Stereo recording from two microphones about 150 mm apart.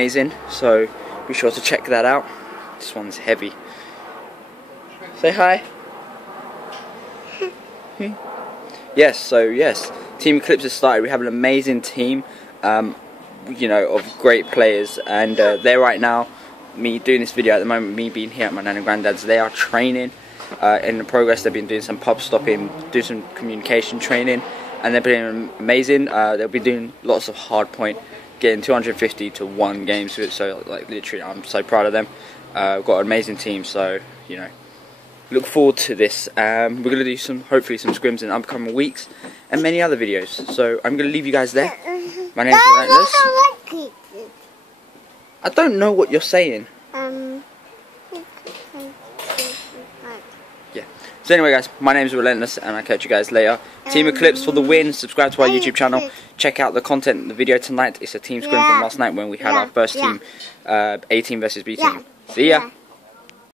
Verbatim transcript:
amazing, so be sure to check that out. This one's heavy. Say hi. Yes, so yes, Team Eclipse has started. We have an amazing team, um, you know, of great players, and uh, they're right now, me doing this video at the moment, me being here at my nan and granddad's, they are training. Uh, in the progress, they've been doing some pub stopping, doing some communication training, and they've been amazing. Uh, they'll be doing lots of hard point, getting two hundred fifty to one games with it, so like literally I'm so proud of them. Uh, we've got an amazing team, so you know, look forward to this. Um, we're going to do some, hopefully some scrims in upcoming weeks, and many other videos. So I'm going to leave you guys there. My name's Relentless. I don't know what you're saying. Um. Yeah. So anyway, guys, my name's Relentless, and I'll catch you guys later. Team Eclipse for the win. Subscribe to our YouTube channel. Check out the content in the video tonight. It's a team scrim from last night when we had our first team, uh, A team versus B team. See ya.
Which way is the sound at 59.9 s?
25° right (ahead or behind).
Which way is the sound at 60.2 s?
Centre (ahead or behind).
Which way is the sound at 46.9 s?
20° right (ahead or behind).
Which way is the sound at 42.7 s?
5° left (ahead or behind).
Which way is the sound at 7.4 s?
10° right (ahead or behind).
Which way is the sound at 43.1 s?
20° right (ahead or behind).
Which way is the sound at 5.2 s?
5° right (ahead or behind).